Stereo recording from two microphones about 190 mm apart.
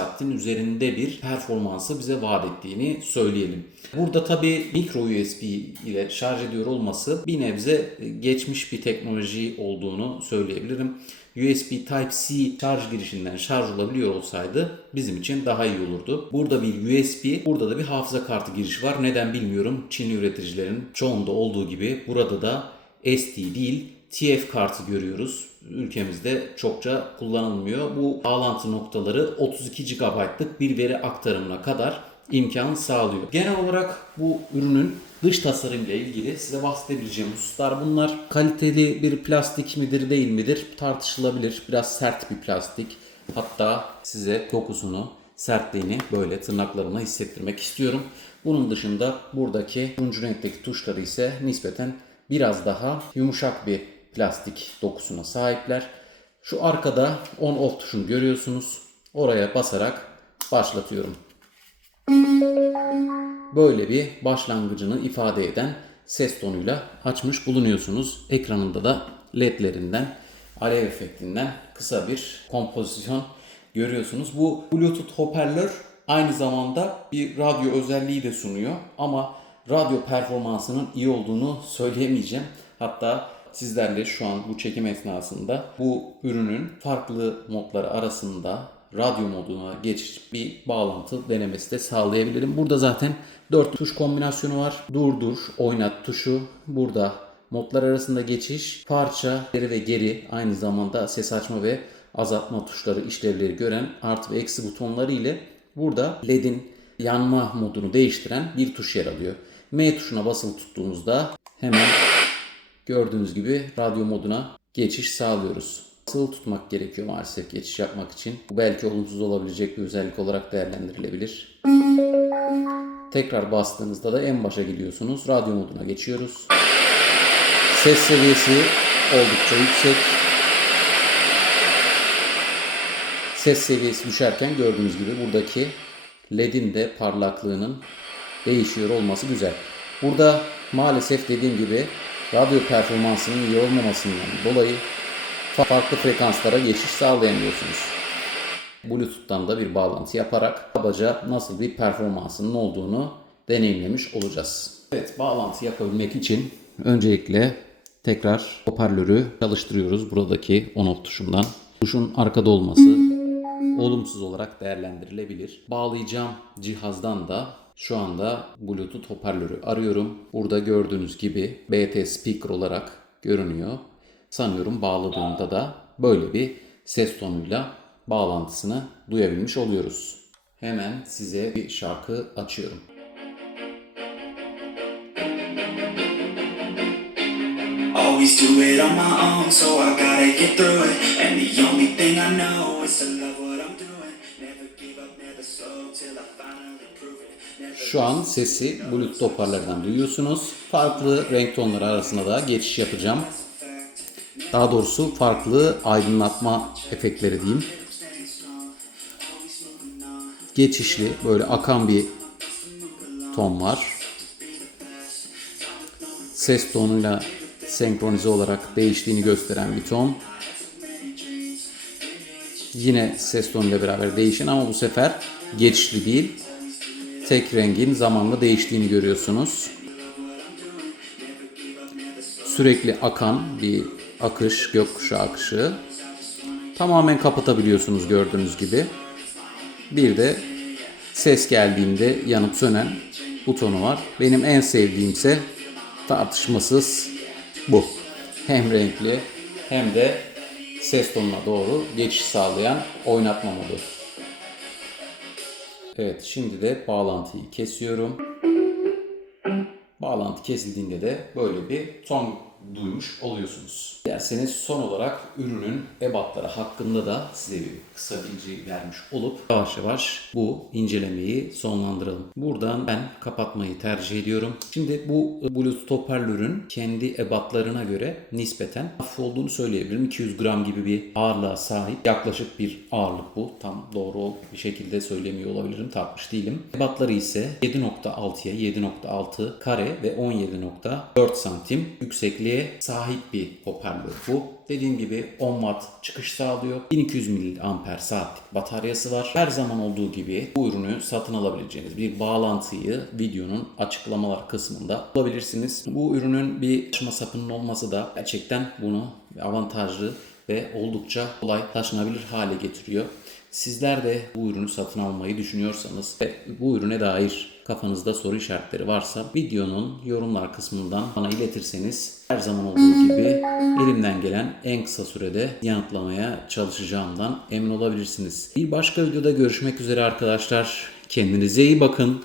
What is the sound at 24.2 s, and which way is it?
Speech, 40° left (ahead or behind).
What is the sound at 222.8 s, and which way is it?
Speech, 20° left (ahead or behind).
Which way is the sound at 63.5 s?
25° left (ahead or behind).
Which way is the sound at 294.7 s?
40° left (ahead or behind).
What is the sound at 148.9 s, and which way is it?
Speech, 25° left (ahead or behind).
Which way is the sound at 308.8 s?
35° left (ahead or behind).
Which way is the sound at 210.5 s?
20° left (ahead or behind).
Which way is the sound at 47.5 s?
35° left (ahead or behind).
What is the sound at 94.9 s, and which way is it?
Speech, 20° left (ahead or behind).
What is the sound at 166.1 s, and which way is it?
Speech, 25° left (ahead or behind).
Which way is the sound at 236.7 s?
20° left (ahead or behind).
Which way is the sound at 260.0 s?
30° left (ahead or behind).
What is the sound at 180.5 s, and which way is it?
Speech, 35° left (ahead or behind).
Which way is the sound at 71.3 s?
30° left (ahead or behind).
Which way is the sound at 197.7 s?
25° left (ahead or behind).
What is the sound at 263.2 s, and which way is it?
Speech, 40° left (ahead or behind).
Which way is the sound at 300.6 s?
40° left (ahead or behind).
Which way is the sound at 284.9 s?
35° left (ahead or behind).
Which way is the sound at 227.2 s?
20° left (ahead or behind).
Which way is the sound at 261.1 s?
40° left (ahead or behind).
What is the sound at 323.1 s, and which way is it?
Speech, 35° left (ahead or behind).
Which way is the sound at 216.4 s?
20° left (ahead or behind).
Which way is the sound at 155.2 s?
35° left (ahead or behind).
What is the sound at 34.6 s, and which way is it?
Speech, 30° left (ahead or behind).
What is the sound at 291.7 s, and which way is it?
Speech, 40° left (ahead or behind).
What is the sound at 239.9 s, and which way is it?
Speech, 20° left (ahead or behind).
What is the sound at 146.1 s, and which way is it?
Speech, 20° left (ahead or behind).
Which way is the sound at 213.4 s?
20° left (ahead or behind).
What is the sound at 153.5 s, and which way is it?
Speech, 25° left (ahead or behind).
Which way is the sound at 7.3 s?
40° left (ahead or behind).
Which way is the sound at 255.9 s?
30° left (ahead or behind).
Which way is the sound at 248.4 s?
20° left (ahead or behind).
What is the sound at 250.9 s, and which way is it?
Speech, 30° left (ahead or behind).